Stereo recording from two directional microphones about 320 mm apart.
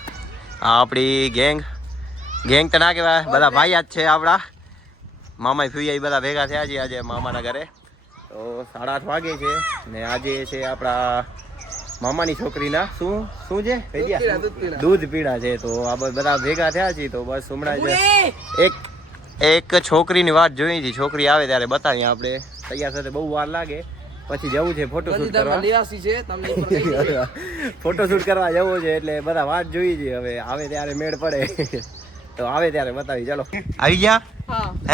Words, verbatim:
આપણી gang gang તો ના કહેવાય, બધા ભાઈ જ છે આપણા. મામા ફુઈ બધા ભેગા થયા છે આજે મામાના ઘરે. તો સાડા આઠ વાગે છે ને આજે છે આપણા મામાની છોકરીના શું શું છે દૂધ પીણા છે. તો આ બધા ભેગા થયા છે. તો બસ હમણાં જ એક એક છોકરીની વાત જોઈ છે. છોકરી આવે ત્યારે બતાવીએ આપણે. તૈયાર સાથે બહુ વાર લાગે, પછી જવું છે ફોટોશૂટ કરવા. ફોટોશૂટ કરવા જવું છે એટલે બધા વાત જોઈ છે. હવે આવે ત્યારે મેળ પડે તો આવે ત્યારે બતાવી. ચાલો આવી ગયા.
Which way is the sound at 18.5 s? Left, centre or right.
Centre.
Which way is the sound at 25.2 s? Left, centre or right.
Centre.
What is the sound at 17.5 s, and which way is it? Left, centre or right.
Speech, centre.